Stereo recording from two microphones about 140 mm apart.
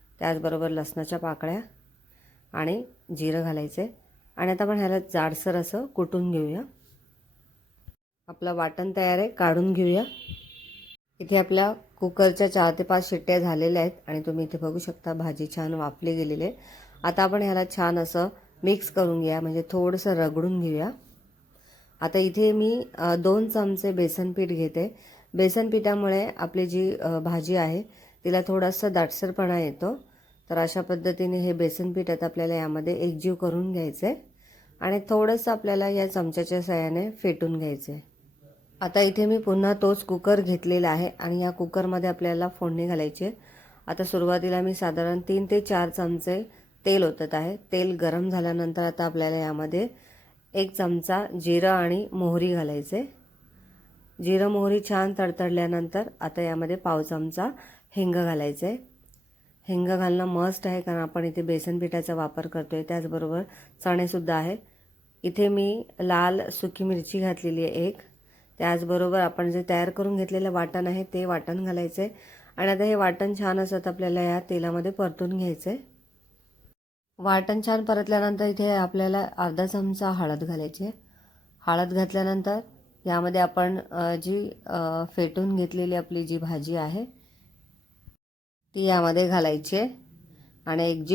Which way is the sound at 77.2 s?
30° left (ahead or behind).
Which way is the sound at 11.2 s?
35° left (ahead or behind).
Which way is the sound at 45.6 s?
15° left (ahead or behind).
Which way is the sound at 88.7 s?
35° left (ahead or behind).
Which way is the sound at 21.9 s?
25° left (ahead or behind).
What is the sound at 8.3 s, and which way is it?
Speech, 25° left (ahead or behind).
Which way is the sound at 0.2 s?
15° left (ahead or behind).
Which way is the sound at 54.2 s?
15° left (ahead or behind).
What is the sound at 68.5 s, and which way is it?
Speech, 15° left (ahead or behind).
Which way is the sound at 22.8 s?
20° left (ahead or behind).